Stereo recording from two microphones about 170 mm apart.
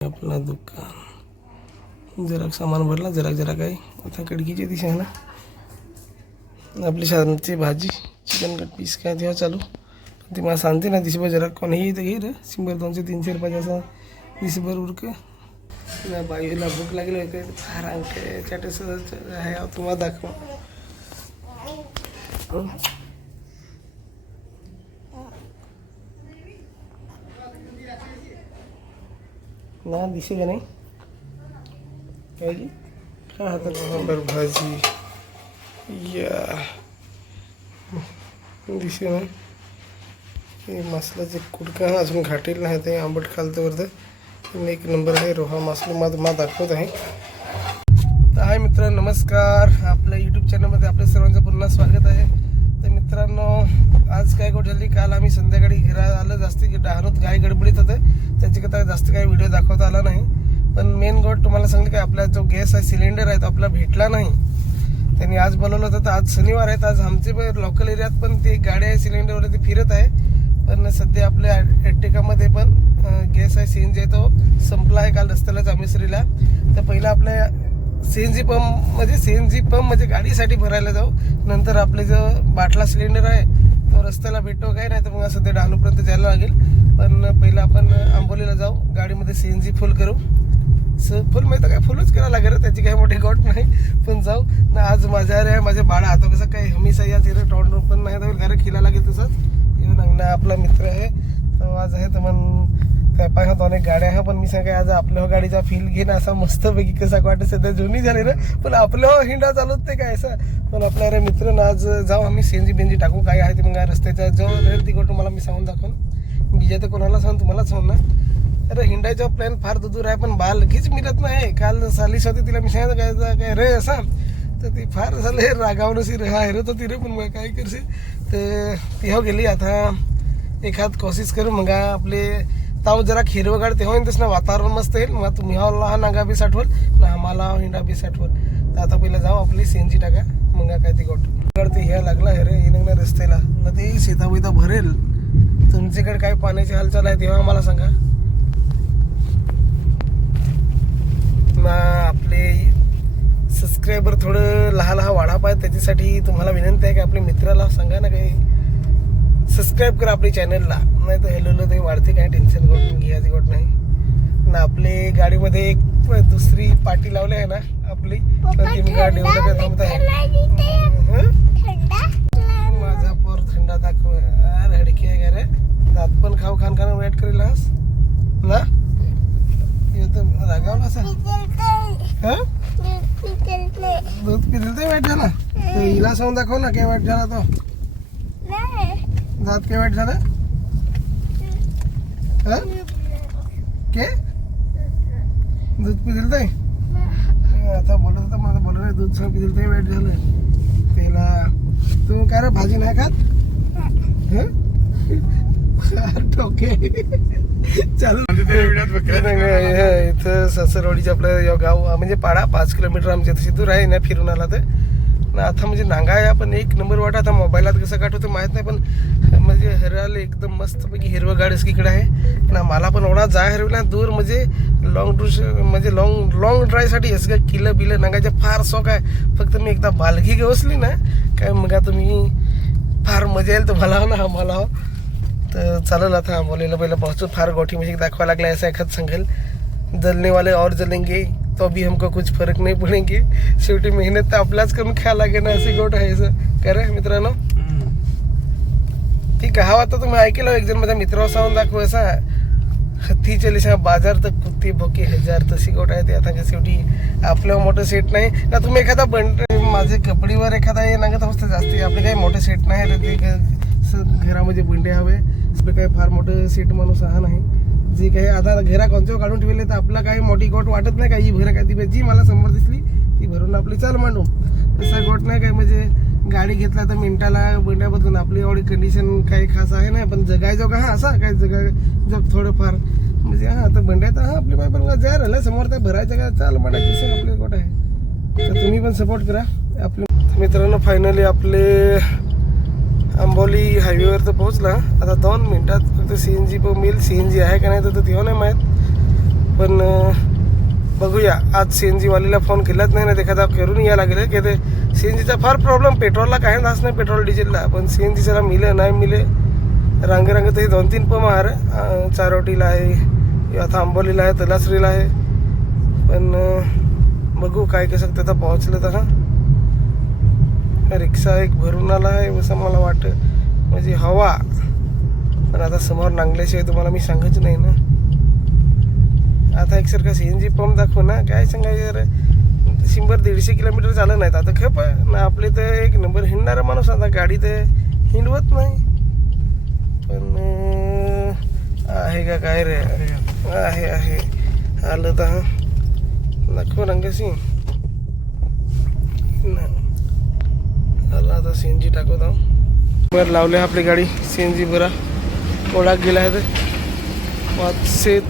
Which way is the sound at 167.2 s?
15° right (ahead or behind).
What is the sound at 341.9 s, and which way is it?
Speech, 20° right (ahead or behind).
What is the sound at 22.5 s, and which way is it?
Speech, 25° right (ahead or behind).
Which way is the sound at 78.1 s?
5° right (ahead or behind).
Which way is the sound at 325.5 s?
10° right (ahead or behind).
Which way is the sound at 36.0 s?
Centre (ahead or behind).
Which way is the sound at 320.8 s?
10° right (ahead or behind).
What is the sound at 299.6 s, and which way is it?
Speech, 10° right (ahead or behind).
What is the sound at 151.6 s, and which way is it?
Speech, 10° right (ahead or behind).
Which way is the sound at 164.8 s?
15° right (ahead or behind).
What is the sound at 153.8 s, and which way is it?
Speech, 10° right (ahead or behind).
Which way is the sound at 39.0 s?
Centre (ahead or behind).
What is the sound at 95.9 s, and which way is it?
Speech, 5° right (ahead or behind).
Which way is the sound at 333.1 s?
10° right (ahead or behind).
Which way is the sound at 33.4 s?
30° right (ahead or behind).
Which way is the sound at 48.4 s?
5° right (ahead or behind).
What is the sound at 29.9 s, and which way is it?
Speech, 30° right (ahead or behind).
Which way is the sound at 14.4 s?
Centre (ahead or behind).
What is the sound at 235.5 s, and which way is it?
Speech, 10° right (ahead or behind).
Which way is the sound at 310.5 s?
10° right (ahead or behind).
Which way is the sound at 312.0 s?
15° right (ahead or behind).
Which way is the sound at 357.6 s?
Centre (ahead or behind).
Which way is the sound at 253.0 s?
10° right (ahead or behind).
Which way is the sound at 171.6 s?
Centre (ahead or behind).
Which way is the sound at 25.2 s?
10° right (ahead or behind).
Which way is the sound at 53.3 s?
5° right (ahead or behind).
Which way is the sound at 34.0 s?
Centre (ahead or behind).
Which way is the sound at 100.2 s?
20° right (ahead or behind).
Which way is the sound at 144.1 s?
25° right (ahead or behind).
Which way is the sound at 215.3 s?
5° right (ahead or behind).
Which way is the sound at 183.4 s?
25° right (ahead or behind).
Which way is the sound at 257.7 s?
15° right (ahead or behind).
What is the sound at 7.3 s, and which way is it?
Speech, 10° right (ahead or behind).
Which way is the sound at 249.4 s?
5° right (ahead or behind).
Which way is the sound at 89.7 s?
5° right (ahead or behind).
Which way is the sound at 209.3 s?
10° right (ahead or behind).